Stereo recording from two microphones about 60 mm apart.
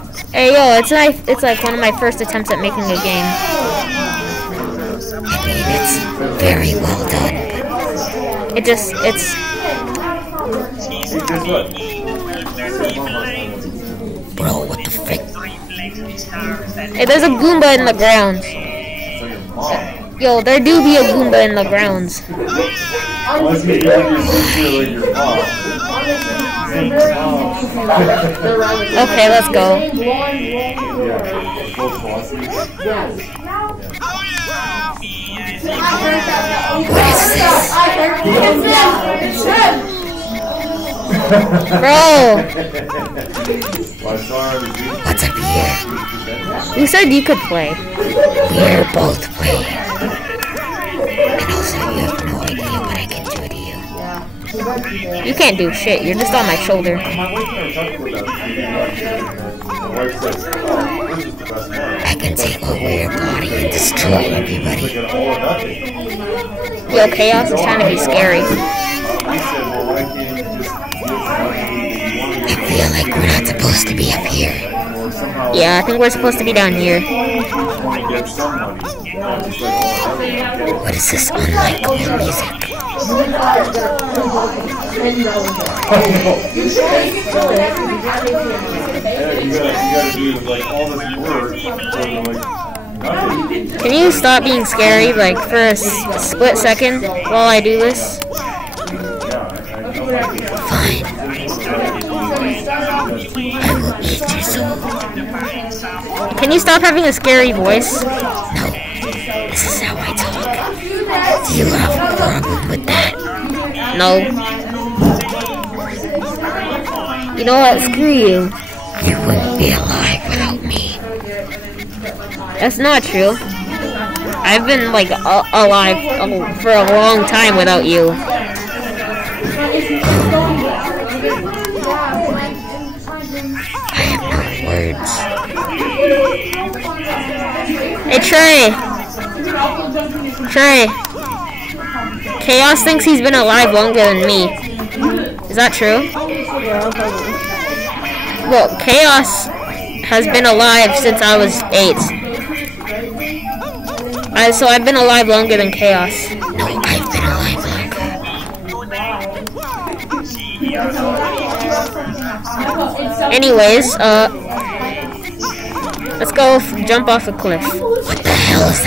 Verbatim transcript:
Hey yo, it's like it's like one of my first attempts at making a game. It's very well done. It just it's. Bro, what the frick? Hey, there's a Goomba in the grounds. Yo, there do be a Goomba in the grounds. Okay, let's go. What is this? Bro! What's up here? You said you could play. We're both playing. And also, you have no idea what I can do to you. You can't do shit, you're just on my shoulder. I can take over your body and destroy everybody. Yo, Chaos is trying to be scary. I feel like we're not supposed to be up here. Yeah, I think we're supposed to be down here. What is this unlike cool music? Can you stop being scary, like, for a s split second while I do this? Fine. I will eat your soul. Can you stop having a scary voice? No. This is how I talk. Do you have a problem with that? No. You know what? Screw you. You wouldn't be alive without me. That's not true. I've been, like, uh, alive uh, for a long time without you. I have no words. Hey, Trey! Trey! Chaos thinks he's been alive longer than me. Is that true? Well, Chaos has been alive since I was eight. Uh, so I've been alive longer than Chaos. No, I've been alive longer. Anyways, uh... let's go f jump off a cliff. What the hell is that?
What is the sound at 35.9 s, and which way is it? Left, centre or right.
Speech, centre.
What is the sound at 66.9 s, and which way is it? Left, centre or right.
Speech, centre.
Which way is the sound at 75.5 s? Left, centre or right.
Centre.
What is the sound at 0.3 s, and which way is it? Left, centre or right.
Speech, centre.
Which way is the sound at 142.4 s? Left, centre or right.
Centre.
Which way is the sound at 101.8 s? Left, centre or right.
Centre.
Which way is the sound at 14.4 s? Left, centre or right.
Centre.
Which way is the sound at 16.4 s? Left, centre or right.
Centre.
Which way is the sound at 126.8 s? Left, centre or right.
Centre.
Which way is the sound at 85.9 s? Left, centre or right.
Centre.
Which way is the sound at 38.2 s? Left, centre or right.
Left.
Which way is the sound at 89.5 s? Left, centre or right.
Centre.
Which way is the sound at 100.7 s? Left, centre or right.
Centre.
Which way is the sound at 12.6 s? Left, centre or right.
Centre.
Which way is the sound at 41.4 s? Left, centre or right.
Centre.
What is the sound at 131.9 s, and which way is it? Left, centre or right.
Children playing, centre.